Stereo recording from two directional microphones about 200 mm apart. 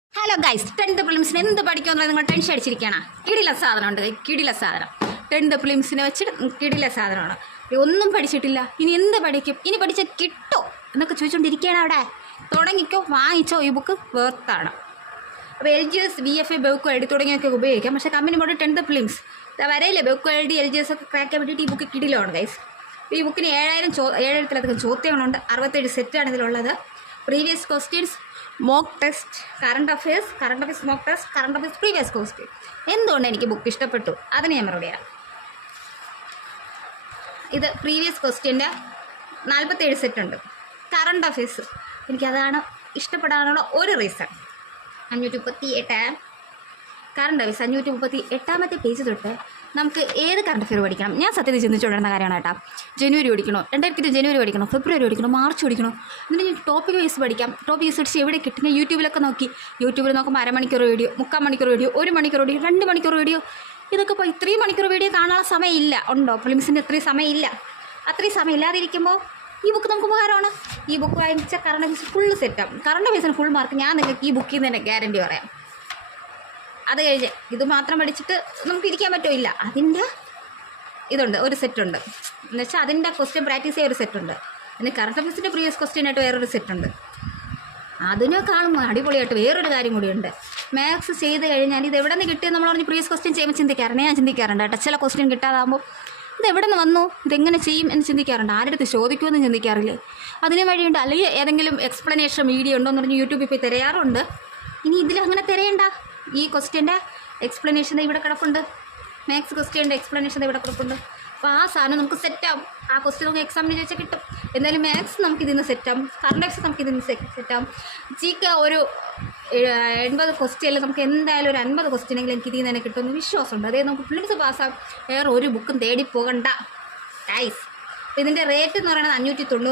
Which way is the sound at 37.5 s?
55° right (ahead or behind).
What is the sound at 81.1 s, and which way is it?
A woman's voice, 50° right (ahead or behind).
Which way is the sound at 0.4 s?
60° right (ahead or behind).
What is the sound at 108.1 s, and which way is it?
A woman's voice, 50° right (ahead or behind).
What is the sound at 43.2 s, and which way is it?
A woman's voice, 50° right (ahead or behind).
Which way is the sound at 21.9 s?
55° right (ahead or behind).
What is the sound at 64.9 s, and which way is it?
A woman's voice, 55° right (ahead or behind).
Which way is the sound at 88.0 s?
55° right (ahead or behind).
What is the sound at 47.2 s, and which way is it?
A woman's voice, 50° right (ahead or behind).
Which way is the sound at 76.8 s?
50° right (ahead or behind).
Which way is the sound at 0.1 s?
35° right (ahead or behind).